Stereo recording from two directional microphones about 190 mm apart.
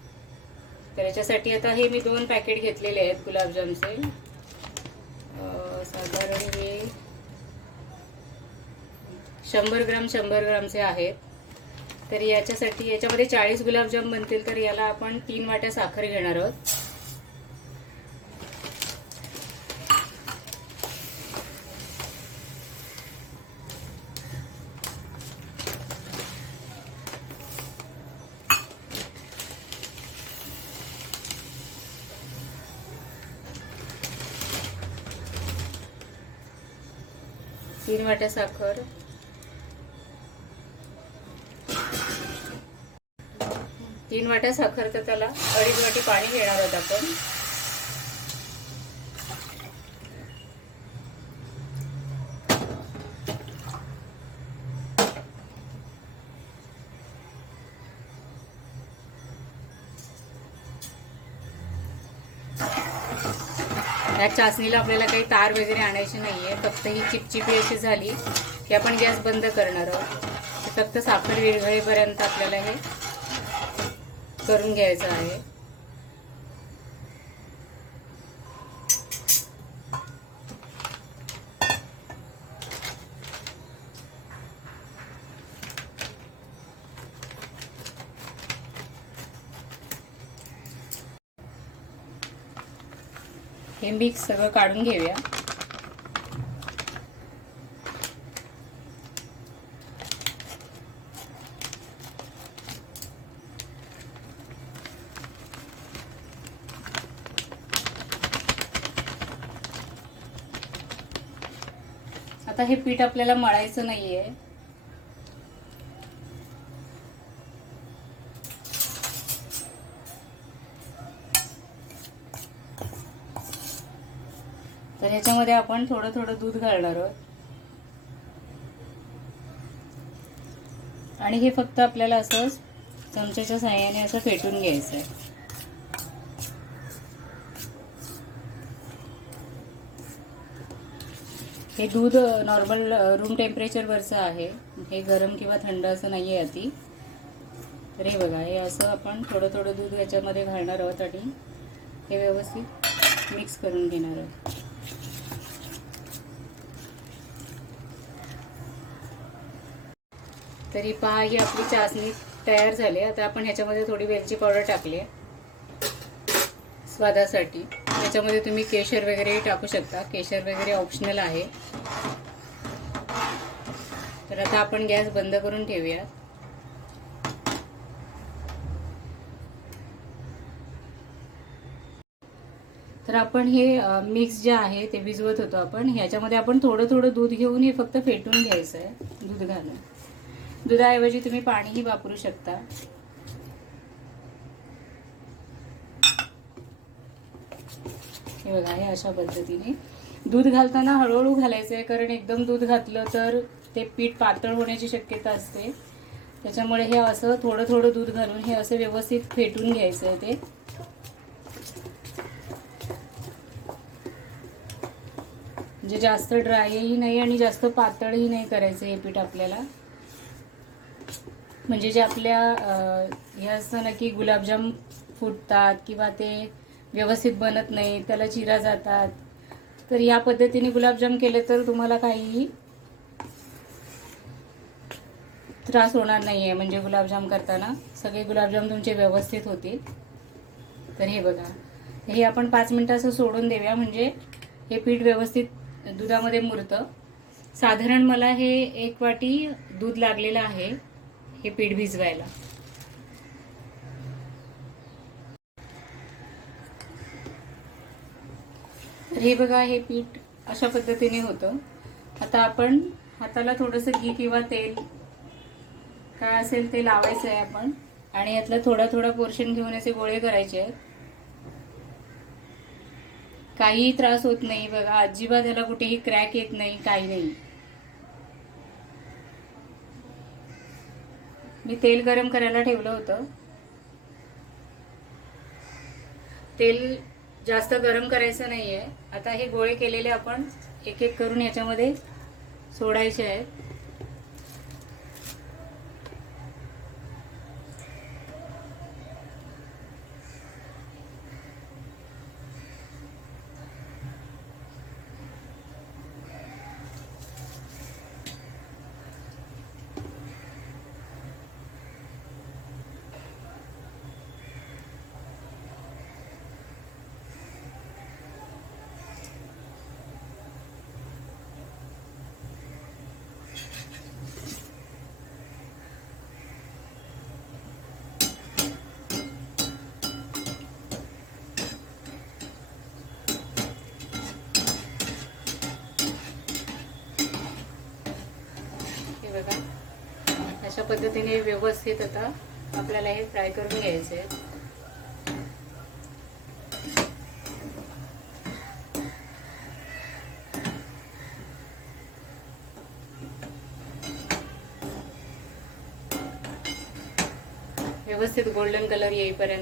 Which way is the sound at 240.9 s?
60° right (ahead or behind).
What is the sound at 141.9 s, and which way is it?
Speech, 30° left (ahead or behind).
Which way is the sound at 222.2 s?
60° right (ahead or behind).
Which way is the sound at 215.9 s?
60° right (ahead or behind).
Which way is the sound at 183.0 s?
55° right (ahead or behind).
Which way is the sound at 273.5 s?
50° right (ahead or behind).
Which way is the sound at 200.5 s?
55° right (ahead or behind).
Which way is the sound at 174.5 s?
55° left (ahead or behind).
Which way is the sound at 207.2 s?
60° right (ahead or behind).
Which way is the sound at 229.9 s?
60° right (ahead or behind).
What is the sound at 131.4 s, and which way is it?
Speech, 40° left (ahead or behind).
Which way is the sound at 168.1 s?
55° left (ahead or behind).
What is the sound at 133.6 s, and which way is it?
Speech, 35° left (ahead or behind).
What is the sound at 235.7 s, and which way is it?
A woman's voice, 60° right (ahead or behind).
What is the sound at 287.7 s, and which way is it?
A woman's voice, 50° right (ahead or behind).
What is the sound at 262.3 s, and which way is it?
A woman's voice, 55° right (ahead or behind).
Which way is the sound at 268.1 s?
45° right (ahead or behind).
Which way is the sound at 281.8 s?
50° right (ahead or behind).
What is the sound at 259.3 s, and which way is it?
A woman's voice, 55° right (ahead or behind).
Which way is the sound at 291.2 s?
40° right (ahead or behind).